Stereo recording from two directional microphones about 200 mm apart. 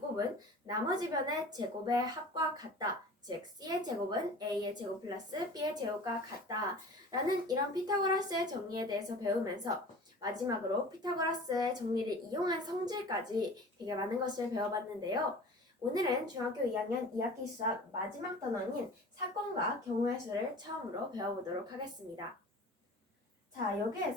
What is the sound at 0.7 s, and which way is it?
Speech, 20° right (ahead or behind).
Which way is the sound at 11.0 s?
20° right (ahead or behind).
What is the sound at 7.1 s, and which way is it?
Speech, 20° right (ahead or behind).